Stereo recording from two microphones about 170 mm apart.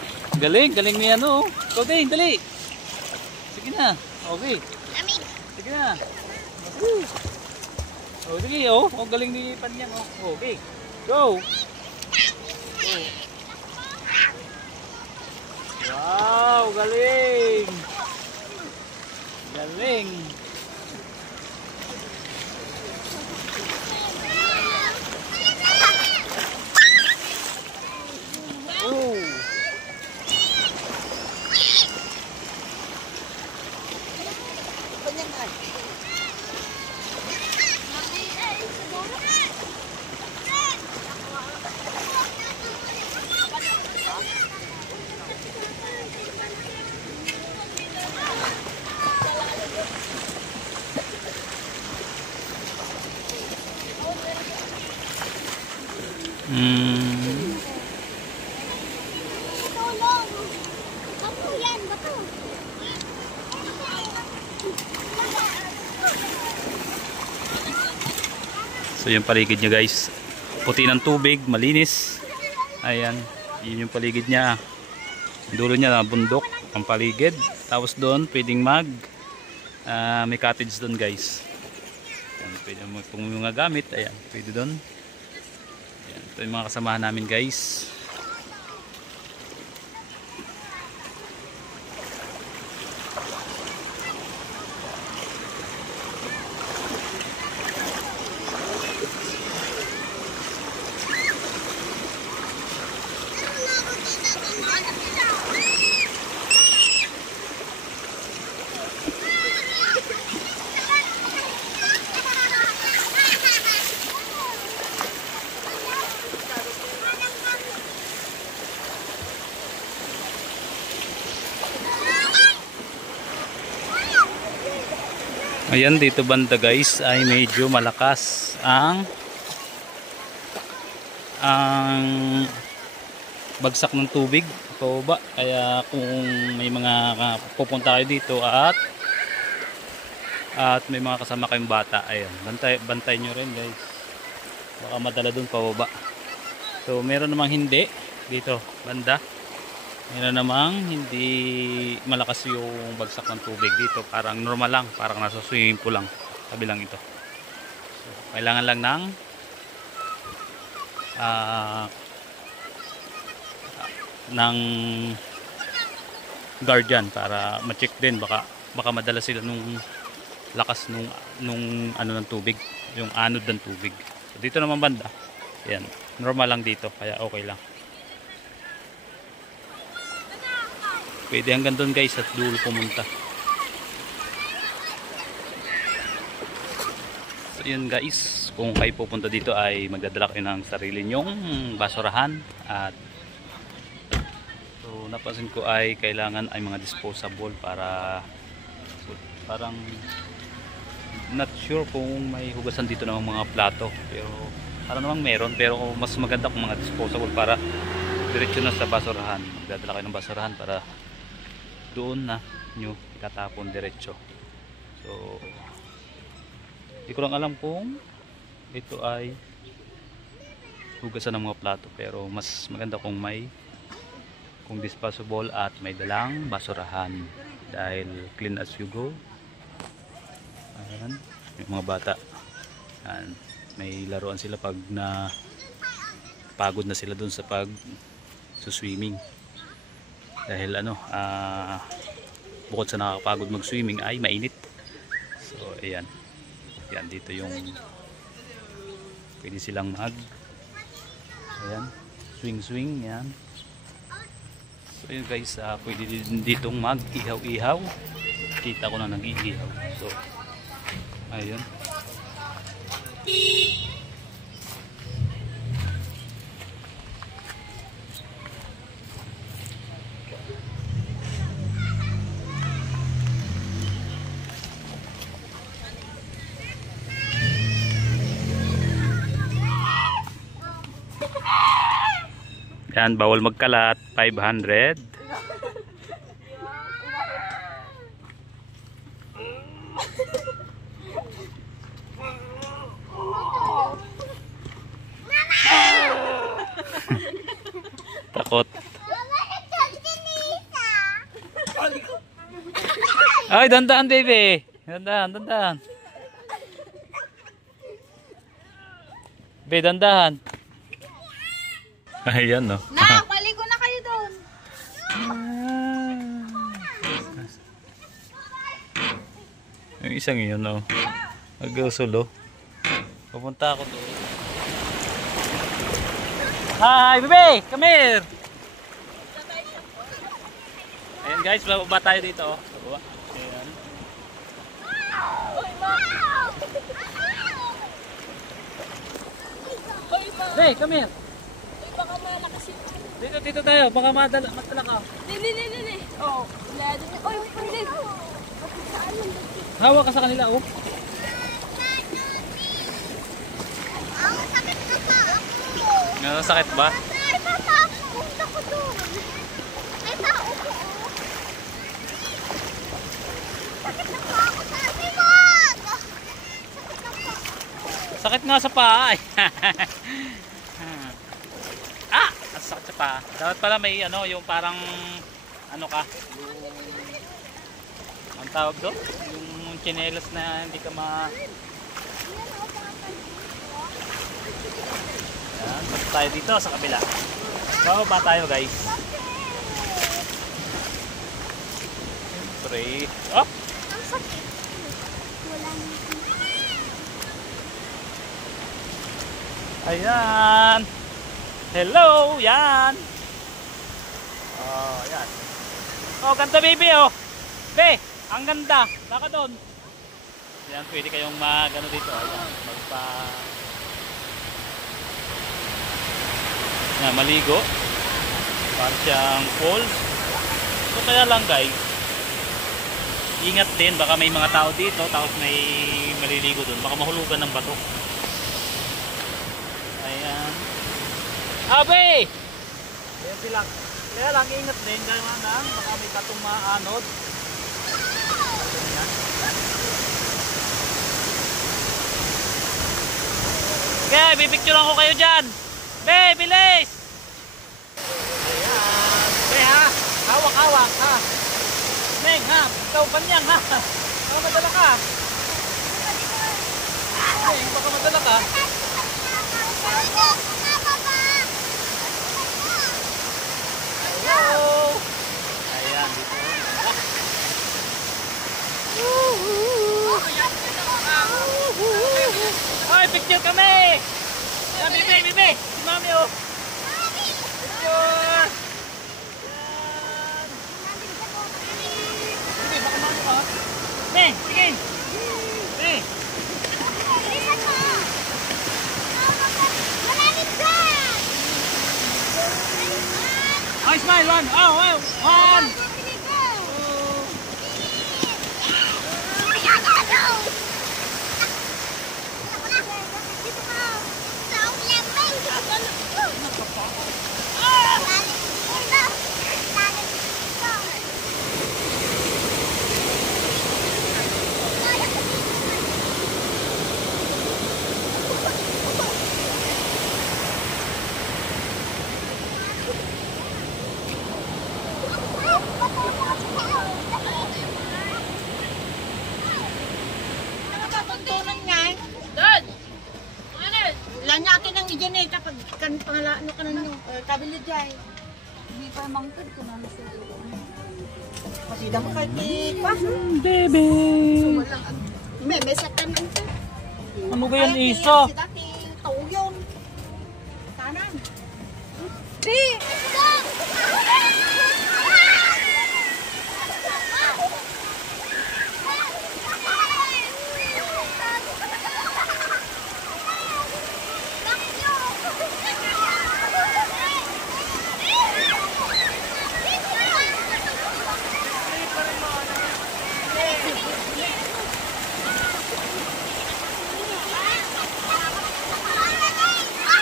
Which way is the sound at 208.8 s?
Centre (ahead or behind).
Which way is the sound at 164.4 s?
30° left (ahead or behind).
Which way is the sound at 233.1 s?
10° right (ahead or behind).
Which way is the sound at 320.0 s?
Centre (ahead or behind).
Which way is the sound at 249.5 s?
10° right (ahead or behind).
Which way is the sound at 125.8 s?
5° right (ahead or behind).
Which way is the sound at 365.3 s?
Centre (ahead or behind).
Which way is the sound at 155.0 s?
10° right (ahead or behind).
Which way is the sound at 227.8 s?
10° left (ahead or behind).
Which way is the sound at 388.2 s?
15° right (ahead or behind).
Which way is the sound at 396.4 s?
50° right (ahead or behind).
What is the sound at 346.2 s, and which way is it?
Speech, 15° right (ahead or behind).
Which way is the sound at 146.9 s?
20° left (ahead or behind).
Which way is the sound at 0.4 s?
25° right (ahead or behind).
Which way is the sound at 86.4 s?
10° left (ahead or behind).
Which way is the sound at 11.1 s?
30° right (ahead or behind).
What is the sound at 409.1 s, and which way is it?
Speech, 45° right (ahead or behind).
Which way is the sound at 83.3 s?
10° right (ahead or behind).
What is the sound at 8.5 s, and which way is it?
Speech, 35° right (ahead or behind).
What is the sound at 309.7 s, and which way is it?
Speech, centre (ahead or behind).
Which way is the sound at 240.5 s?
Centre (ahead or behind).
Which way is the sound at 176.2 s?
10° left (ahead or behind).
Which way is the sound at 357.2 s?
Centre (ahead or behind).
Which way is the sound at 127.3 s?
15° left (ahead or behind).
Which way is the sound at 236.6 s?
5° right (ahead or behind).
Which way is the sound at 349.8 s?
90° left.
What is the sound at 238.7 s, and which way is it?
Speech, centre (ahead or behind).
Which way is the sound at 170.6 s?
15° left (ahead or behind).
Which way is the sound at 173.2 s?
15° left (ahead or behind).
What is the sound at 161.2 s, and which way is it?
Speech, 20° left (ahead or behind).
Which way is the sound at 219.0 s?
10° left (ahead or behind).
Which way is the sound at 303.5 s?
20° left (ahead or behind).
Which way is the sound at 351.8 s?
60° left (ahead or behind).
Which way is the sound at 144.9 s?
40° left (ahead or behind).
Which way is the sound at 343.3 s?
90° left.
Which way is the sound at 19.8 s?
35° right (ahead or behind).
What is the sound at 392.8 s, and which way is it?
Speech, 10° right (ahead or behind).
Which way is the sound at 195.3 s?
10° left (ahead or behind).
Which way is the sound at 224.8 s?
10° left (ahead or behind).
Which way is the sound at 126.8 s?
25° left (ahead or behind).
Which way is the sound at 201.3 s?
10° left (ahead or behind).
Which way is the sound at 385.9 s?
10° right (ahead or behind).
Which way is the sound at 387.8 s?
35° right (ahead or behind).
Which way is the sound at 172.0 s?
20° left (ahead or behind).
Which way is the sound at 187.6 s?
Centre (ahead or behind).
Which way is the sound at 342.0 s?
35° left (ahead or behind).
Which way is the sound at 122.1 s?
75° left (ahead or behind).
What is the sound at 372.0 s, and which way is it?
Boat, centre (ahead or behind).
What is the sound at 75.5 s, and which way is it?
Speech, 15° right (ahead or behind).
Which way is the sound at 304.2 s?
5° left (ahead or behind).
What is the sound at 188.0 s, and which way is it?
Speech, 10° left (ahead or behind).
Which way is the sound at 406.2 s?
10° right (ahead or behind).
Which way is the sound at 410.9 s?
10° right (ahead or behind).